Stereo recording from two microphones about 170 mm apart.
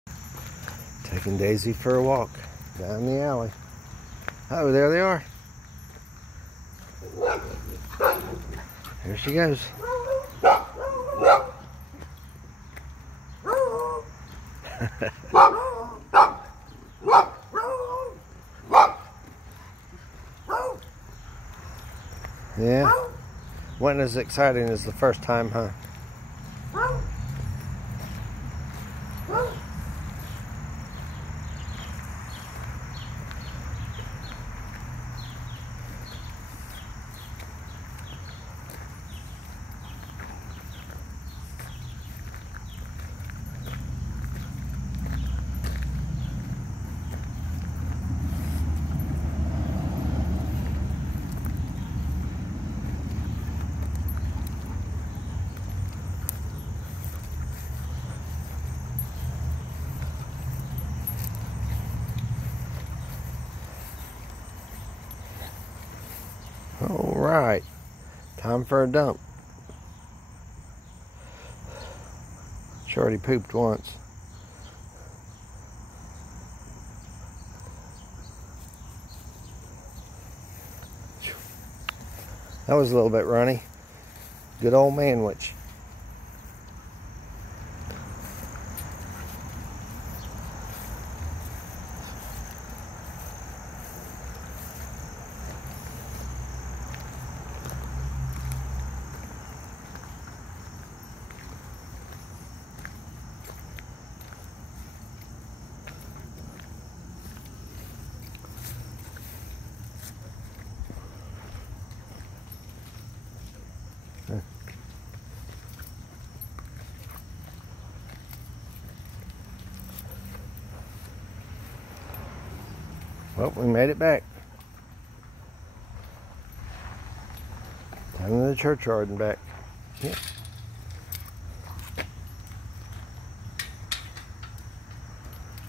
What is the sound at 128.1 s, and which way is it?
Speech, 15° right (ahead or behind).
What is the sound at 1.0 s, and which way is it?
Speech, 10° right (ahead or behind).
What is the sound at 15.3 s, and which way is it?
Dog, 10° left (ahead or behind).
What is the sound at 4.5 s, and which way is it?
Speech, 15° right (ahead or behind).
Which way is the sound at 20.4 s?
5° left (ahead or behind).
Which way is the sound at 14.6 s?
10° right (ahead or behind).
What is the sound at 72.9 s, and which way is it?
Speech, 15° right (ahead or behind).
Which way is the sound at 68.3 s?
10° right (ahead or behind).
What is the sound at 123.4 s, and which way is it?
Speech, 15° right (ahead or behind).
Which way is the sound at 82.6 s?
15° right (ahead or behind).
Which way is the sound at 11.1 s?
10° right (ahead or behind).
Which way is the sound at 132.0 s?
90° left.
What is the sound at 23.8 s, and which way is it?
Speech, 10° right (ahead or behind).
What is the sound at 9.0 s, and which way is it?
Speech, 10° right (ahead or behind).